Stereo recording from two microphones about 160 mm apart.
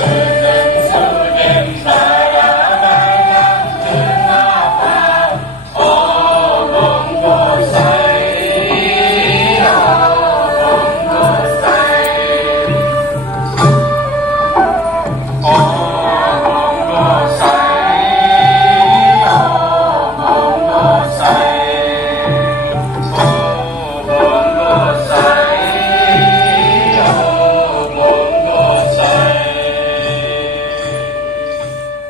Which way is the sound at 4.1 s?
45° left (ahead or behind).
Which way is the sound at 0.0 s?
55° left (ahead or behind).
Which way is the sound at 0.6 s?
55° left (ahead or behind).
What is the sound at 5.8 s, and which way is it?
Chant, 40° left (ahead or behind).